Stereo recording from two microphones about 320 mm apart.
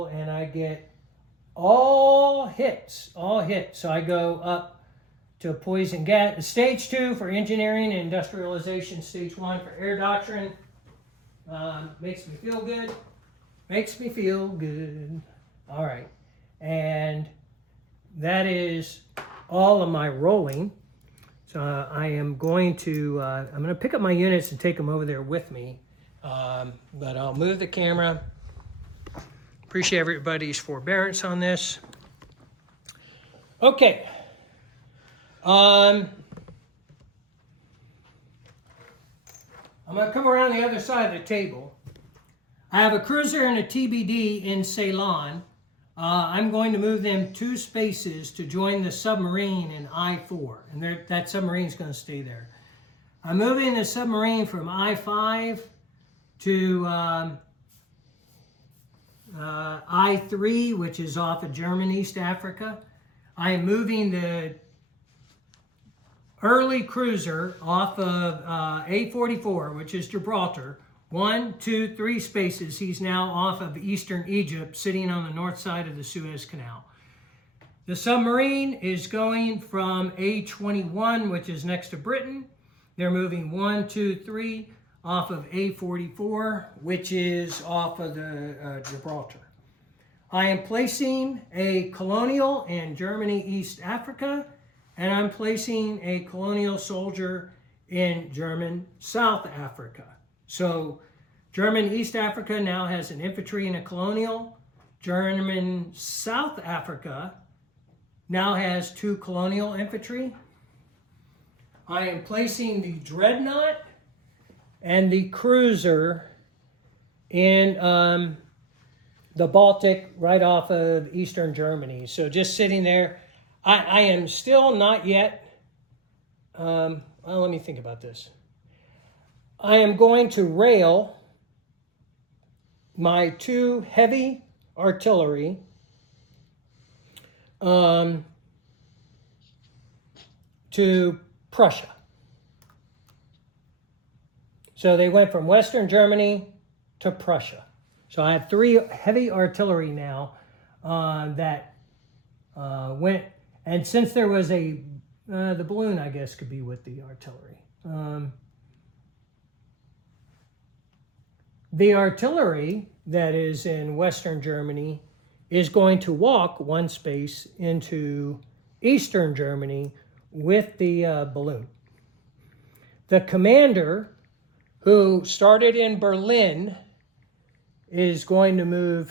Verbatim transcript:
and I get all hits, all hits. So I go up to poison gas, stage two for engineering and industrialization, stage one for air doctrine. Um, makes me feel good. Makes me feel good. All right. And that is all of my rolling. So uh, I am going to, uh, I'm going to pick up my units and take them over there with me. Um, but I'll move the camera. Appreciate everybody's forbearance on this. Okay. Um, I'm going to come around the other side of the table. I have a cruiser and a T B D in Ceylon. Uh, I'm going to move them two spaces to join the submarine in I four, and that submarine is going to stay there. I'm moving the submarine from I five to um, uh, I three, which is off of German East Africa. I am moving the early cruiser off of uh, A forty-four, which is Gibraltar. One, two, three spaces. He's now off of eastern Egypt, sitting on the north side of the Suez Canal. The submarine is going from A twenty-one, which is next to Britain. They're moving one, two, three off of A forty-four, which is off of the uh, Gibraltar. I am placing a colonial in Germany, East Africa, and I'm placing a colonial soldier in German South Africa. So German East Africa now has an infantry and a colonial. German South Africa now has two colonial infantry. I am placing the dreadnought and the cruiser in um, the Baltic right off of Eastern Germany. So just sitting there. I, I am still not yet, um, well, let me think about this. I am going to rail my two heavy artillery um, to Prussia. So they went from Western Germany to Prussia. So I have three heavy artillery now uh, that uh, went, and since there was a, uh, the balloon I guess could be with the artillery. Um, The artillery that is in Western Germany is going to walk one space into Eastern Germany with the uh, balloon. The commander, who started in Berlin, is going to move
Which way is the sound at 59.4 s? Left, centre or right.
Centre.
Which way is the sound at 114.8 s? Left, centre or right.
Centre.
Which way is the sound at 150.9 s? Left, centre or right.
Centre.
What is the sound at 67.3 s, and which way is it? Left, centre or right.
Speech, centre.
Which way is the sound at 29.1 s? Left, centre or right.
Centre.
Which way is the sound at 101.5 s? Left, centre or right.
Centre.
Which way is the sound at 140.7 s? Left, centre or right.
Centre.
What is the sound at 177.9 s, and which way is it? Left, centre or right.
Speech, centre.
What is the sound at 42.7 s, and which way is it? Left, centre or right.
Speech, centre.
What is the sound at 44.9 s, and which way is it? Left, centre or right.
Speech, centre.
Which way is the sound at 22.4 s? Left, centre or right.
Centre.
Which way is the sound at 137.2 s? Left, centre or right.
Centre.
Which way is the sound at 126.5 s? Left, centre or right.
Centre.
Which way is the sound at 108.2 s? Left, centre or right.
Centre.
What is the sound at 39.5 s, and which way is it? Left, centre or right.
Zipper, left.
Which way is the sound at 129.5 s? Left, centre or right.
Centre.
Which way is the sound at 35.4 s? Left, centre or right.
Centre.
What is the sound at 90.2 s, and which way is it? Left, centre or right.
Speech, centre.